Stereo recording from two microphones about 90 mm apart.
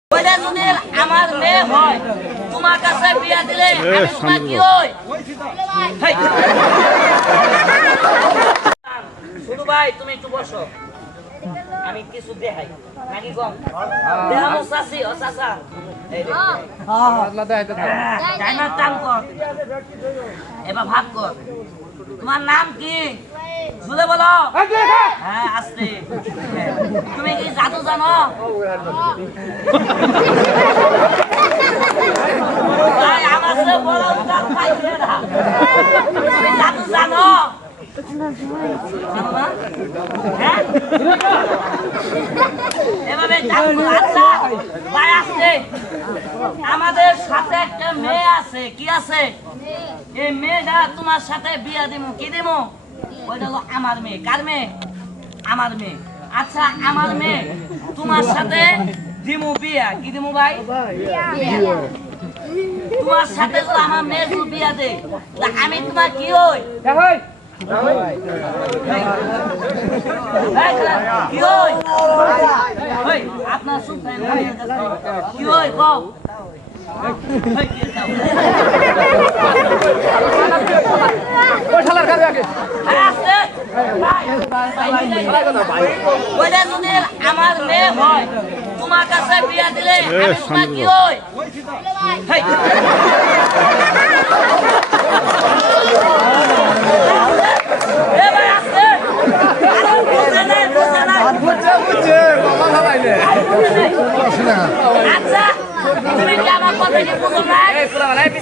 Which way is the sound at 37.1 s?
15° left (ahead or behind).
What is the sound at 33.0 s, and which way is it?
Chatter, 5° left (ahead or behind).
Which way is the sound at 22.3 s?
15° left (ahead or behind).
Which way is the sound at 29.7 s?
Centre (ahead or behind).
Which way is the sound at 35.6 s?
40° right (ahead or behind).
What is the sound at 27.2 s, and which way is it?
Speech, 15° left (ahead or behind).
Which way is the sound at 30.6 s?
20° right (ahead or behind).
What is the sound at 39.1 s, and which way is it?
Speech, 30° left (ahead or behind).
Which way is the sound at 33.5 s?
20° left (ahead or behind).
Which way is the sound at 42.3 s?
45° right (ahead or behind).